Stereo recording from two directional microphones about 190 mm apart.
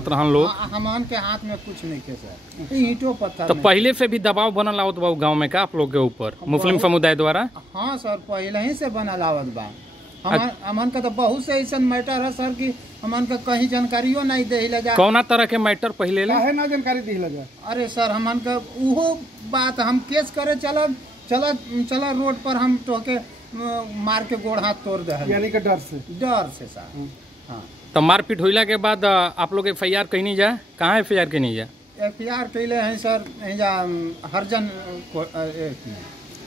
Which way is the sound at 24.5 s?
25° right (ahead or behind).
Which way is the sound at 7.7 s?
25° right (ahead or behind).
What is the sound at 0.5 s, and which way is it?
Speech, 30° right (ahead or behind).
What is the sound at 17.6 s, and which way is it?
Speech, 25° right (ahead or behind).